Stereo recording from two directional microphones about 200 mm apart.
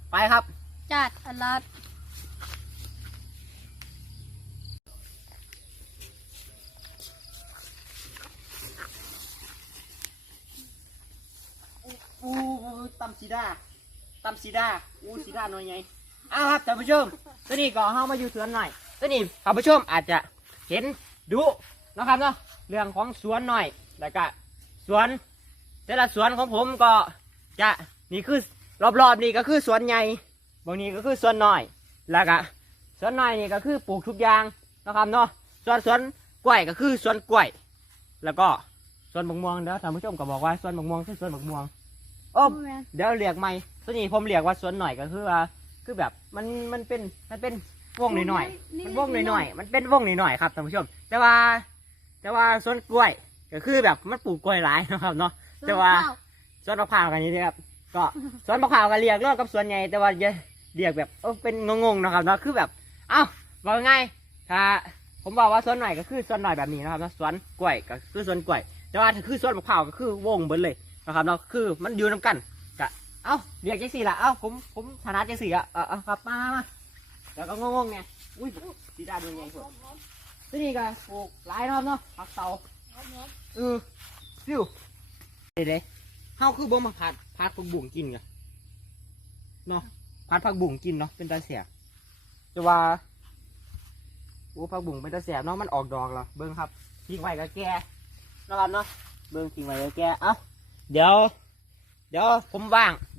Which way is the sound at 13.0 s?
15° right (ahead or behind).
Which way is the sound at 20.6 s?
5° right (ahead or behind).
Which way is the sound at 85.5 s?
50° left (ahead or behind).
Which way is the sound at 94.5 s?
10° left (ahead or behind).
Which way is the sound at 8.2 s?
Centre (ahead or behind).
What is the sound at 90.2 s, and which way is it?
Speech, 55° left (ahead or behind).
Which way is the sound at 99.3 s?
20° left (ahead or behind).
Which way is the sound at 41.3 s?
15° right (ahead or behind).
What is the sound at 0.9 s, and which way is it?
Speech, centre (ahead or behind).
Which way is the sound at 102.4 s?
10° left (ahead or behind).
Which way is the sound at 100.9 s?
30° left (ahead or behind).